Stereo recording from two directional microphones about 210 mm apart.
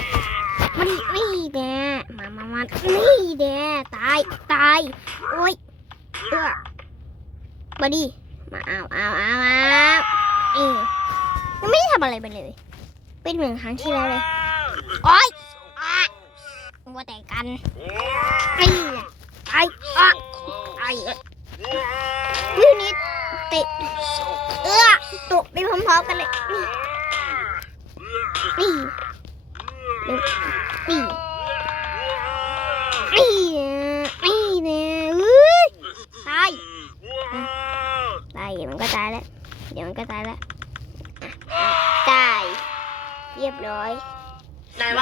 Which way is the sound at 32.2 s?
5° right (ahead or behind).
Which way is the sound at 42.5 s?
35° left (ahead or behind).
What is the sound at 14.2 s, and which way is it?
Sheep, 30° left (ahead or behind).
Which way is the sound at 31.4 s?
5° right (ahead or behind).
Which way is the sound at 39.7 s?
Centre (ahead or behind).